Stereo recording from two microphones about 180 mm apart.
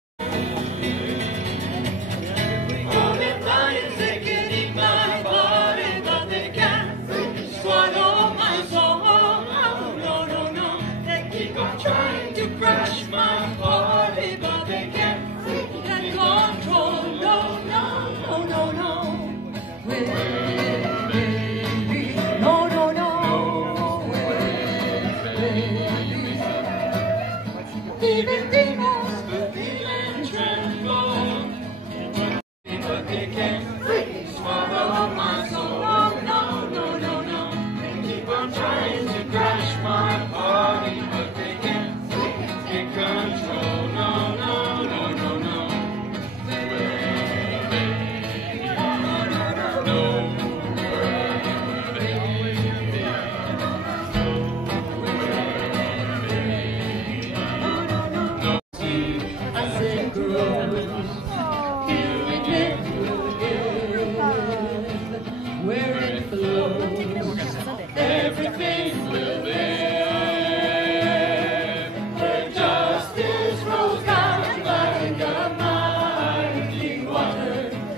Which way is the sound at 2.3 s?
40° right (ahead or behind).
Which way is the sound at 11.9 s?
40° right (ahead or behind).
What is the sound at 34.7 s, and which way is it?
A capella, 10° right (ahead or behind).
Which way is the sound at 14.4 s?
40° right (ahead or behind).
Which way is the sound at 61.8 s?
5° right (ahead or behind).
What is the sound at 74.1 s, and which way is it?
Music, centre (ahead or behind).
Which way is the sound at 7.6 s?
40° right (ahead or behind).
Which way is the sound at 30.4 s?
40° right (ahead or behind).